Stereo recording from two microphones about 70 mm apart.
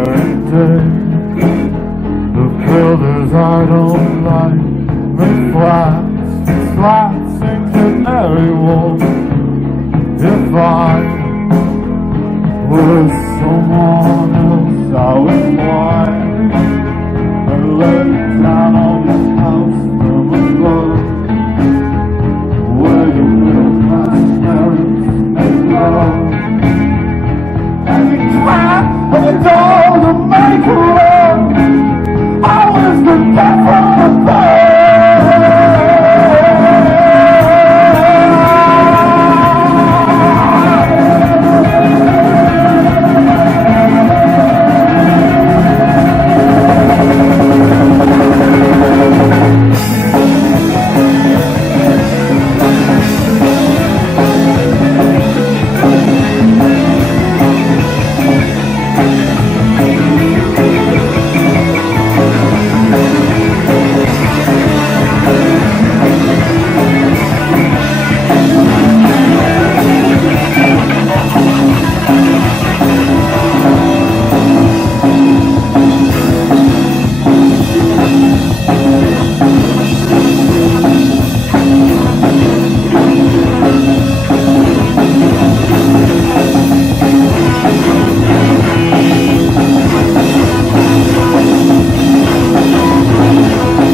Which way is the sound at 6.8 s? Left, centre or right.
Centre.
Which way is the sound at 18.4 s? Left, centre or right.
Right.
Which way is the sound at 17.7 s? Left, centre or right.
Centre.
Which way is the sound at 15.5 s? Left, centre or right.
Right.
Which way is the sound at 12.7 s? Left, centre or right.
Right.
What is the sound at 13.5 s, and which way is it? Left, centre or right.
Music, right.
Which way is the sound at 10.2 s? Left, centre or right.
Centre.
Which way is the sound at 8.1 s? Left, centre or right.
Centre.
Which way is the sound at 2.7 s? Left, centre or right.
Centre.